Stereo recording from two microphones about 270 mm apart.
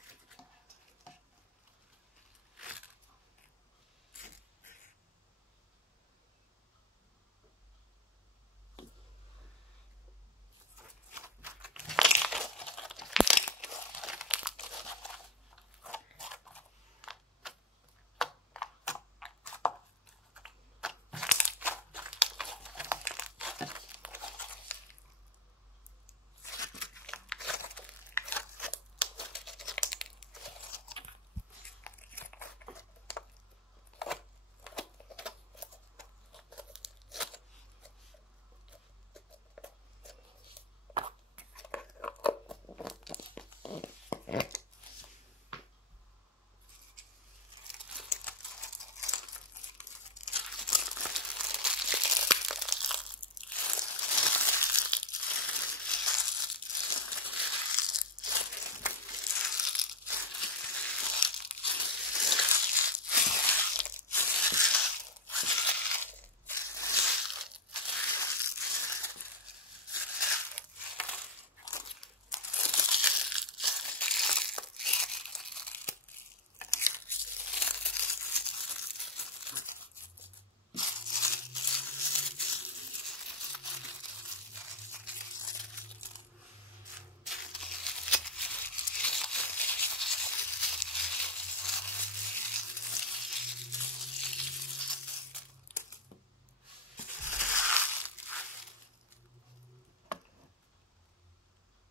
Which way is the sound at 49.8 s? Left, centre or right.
Left.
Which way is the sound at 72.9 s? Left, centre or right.
Centre.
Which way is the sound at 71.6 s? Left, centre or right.
Centre.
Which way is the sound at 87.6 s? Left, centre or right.
Centre.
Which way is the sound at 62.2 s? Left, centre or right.
Left.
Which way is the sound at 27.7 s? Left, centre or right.
Centre.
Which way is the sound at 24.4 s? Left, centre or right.
Centre.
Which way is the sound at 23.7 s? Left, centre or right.
Centre.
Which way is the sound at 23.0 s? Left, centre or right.
Centre.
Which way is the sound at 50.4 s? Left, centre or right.
Centre.